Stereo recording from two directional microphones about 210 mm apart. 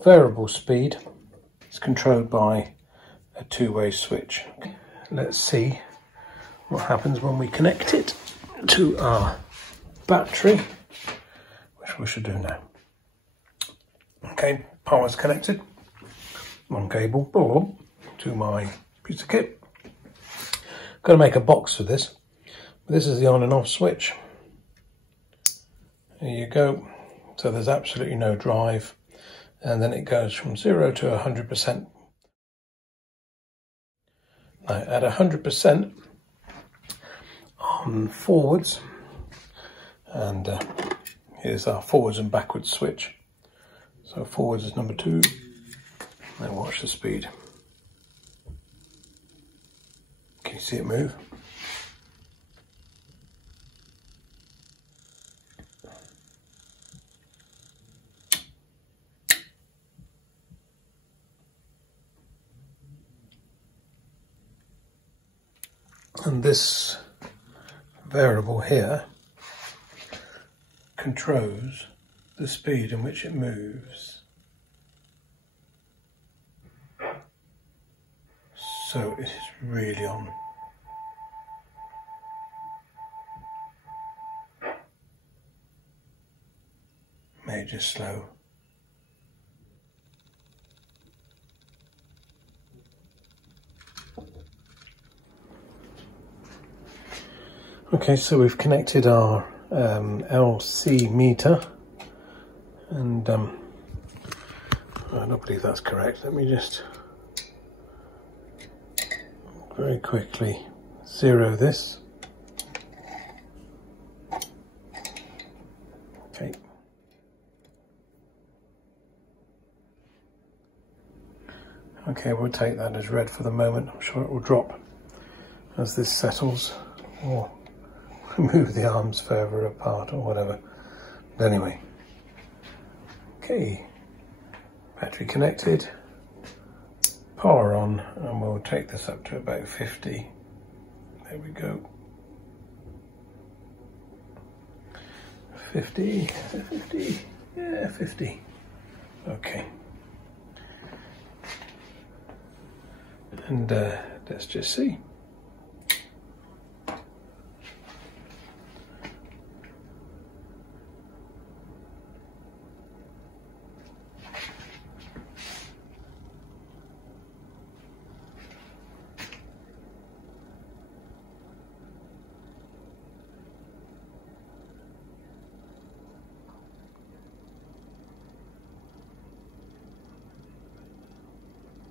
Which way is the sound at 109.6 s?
30° right (ahead or behind).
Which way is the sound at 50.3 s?
10° right (ahead or behind).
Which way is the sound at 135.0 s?
15° right (ahead or behind).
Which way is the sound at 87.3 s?
15° right (ahead or behind).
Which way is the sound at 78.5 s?
15° right (ahead or behind).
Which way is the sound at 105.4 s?
15° right (ahead or behind).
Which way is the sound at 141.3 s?
5° right (ahead or behind).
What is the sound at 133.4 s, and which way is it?
Speech, 15° right (ahead or behind).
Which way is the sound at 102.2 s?
10° right (ahead or behind).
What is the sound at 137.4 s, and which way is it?
Speech, 10° right (ahead or behind).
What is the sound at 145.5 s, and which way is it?
Speech, 10° right (ahead or behind).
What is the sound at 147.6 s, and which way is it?
Speech, 15° right (ahead or behind).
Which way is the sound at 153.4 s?
Centre (ahead or behind).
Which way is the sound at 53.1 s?
50° right (ahead or behind).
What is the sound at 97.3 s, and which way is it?
Speech, 10° right (ahead or behind).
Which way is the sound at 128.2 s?
15° right (ahead or behind).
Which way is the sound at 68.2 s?
15° right (ahead or behind).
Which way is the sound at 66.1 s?
20° right (ahead or behind).